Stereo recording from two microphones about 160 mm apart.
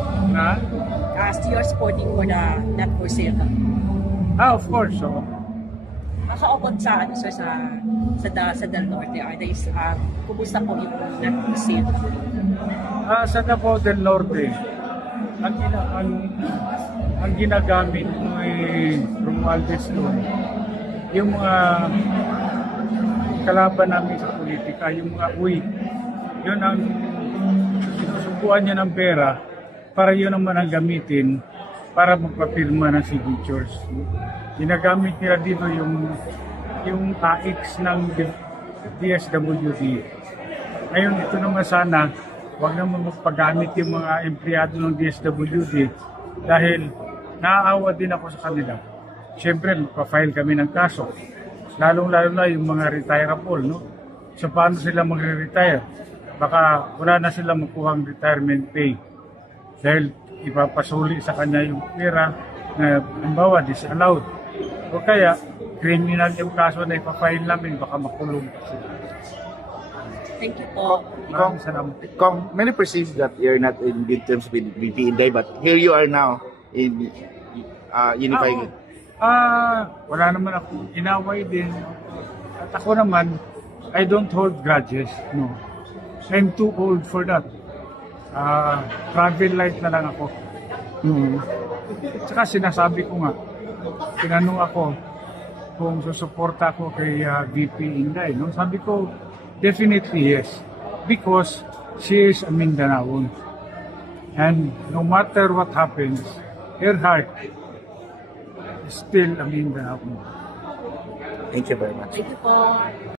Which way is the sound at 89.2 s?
10° right (ahead or behind).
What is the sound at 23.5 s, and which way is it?
A man's voice, 15° right (ahead or behind).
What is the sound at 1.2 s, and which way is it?
Speech, 90° right.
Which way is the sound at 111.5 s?
15° right (ahead or behind).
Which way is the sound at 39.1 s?
10° right (ahead or behind).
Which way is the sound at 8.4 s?
90° right.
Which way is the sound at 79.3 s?
15° right (ahead or behind).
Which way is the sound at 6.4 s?
90° right.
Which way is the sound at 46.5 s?
10° right (ahead or behind).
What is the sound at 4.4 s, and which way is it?
A man's voice, 10° right (ahead or behind).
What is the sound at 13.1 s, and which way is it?
A man's voice, 20° right (ahead or behind).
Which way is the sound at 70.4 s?
90° right.